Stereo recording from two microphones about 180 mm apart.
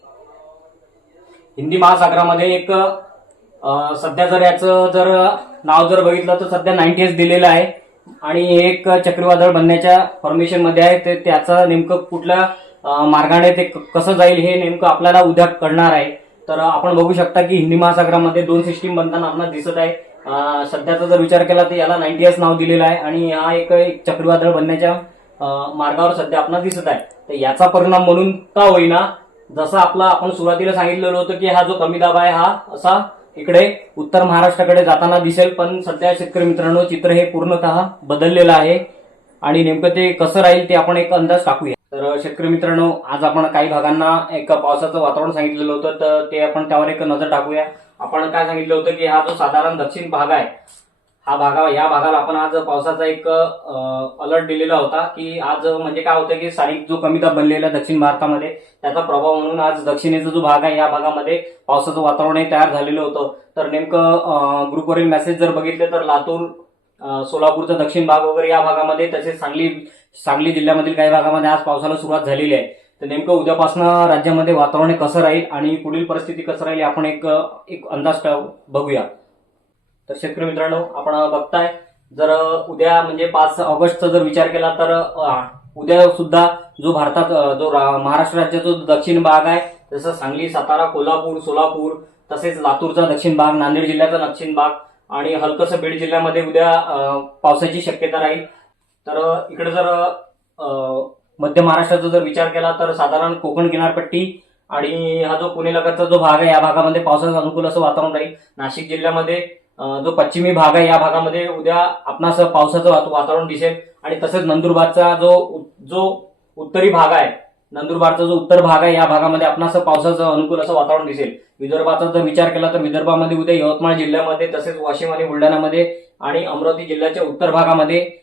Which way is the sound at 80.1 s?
10° right (ahead or behind).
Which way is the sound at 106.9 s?
10° right (ahead or behind).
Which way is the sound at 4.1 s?
20° right (ahead or behind).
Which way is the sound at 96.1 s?
5° right (ahead or behind).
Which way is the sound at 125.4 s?
5° right (ahead or behind).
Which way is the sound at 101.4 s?
15° right (ahead or behind).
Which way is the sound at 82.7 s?
5° right (ahead or behind).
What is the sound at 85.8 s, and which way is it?
A man's voice, 5° right (ahead or behind).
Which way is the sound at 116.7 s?
5° right (ahead or behind).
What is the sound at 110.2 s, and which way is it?
A man's voice, 10° right (ahead or behind).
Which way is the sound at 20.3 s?
5° right (ahead or behind).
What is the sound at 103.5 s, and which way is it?
A man's voice, 10° right (ahead or behind).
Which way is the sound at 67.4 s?
10° right (ahead or behind).